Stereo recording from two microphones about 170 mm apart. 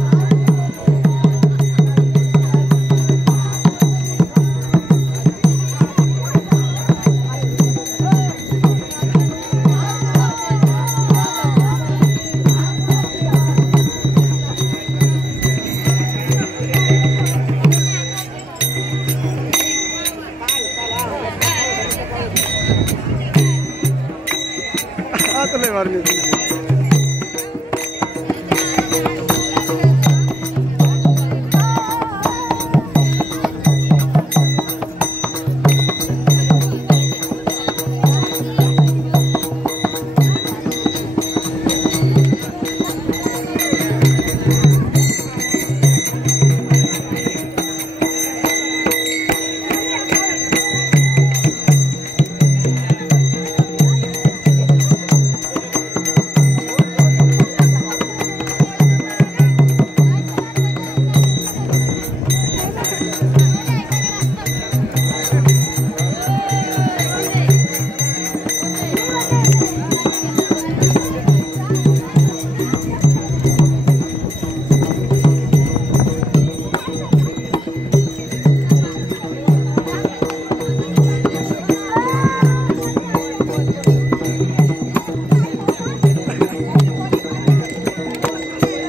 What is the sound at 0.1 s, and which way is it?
Music, 5° right (ahead or behind).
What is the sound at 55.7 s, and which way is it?
Music, 5° left (ahead or behind).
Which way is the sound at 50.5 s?
50° left (ahead or behind).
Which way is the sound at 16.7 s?
Centre (ahead or behind).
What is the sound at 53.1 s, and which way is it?
Music, 40° left (ahead or behind).